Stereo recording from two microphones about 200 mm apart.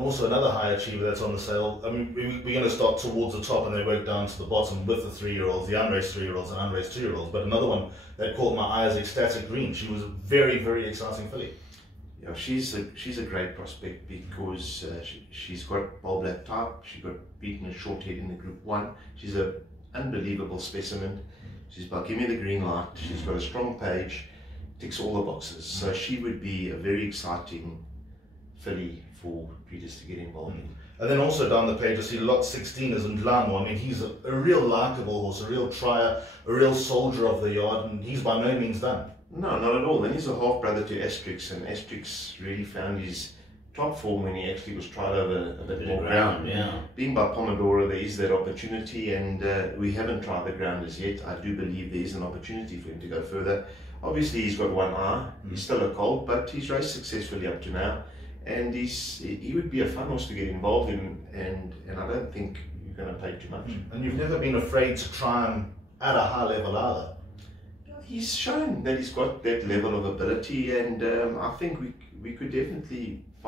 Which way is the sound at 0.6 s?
15° right (ahead or behind).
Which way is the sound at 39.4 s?
Centre (ahead or behind).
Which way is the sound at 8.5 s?
15° right (ahead or behind).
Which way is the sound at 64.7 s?
15° right (ahead or behind).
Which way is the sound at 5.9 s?
15° right (ahead or behind).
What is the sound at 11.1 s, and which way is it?
Speech, 15° right (ahead or behind).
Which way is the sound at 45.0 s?
Centre (ahead or behind).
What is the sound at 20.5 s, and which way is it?
Speech, centre (ahead or behind).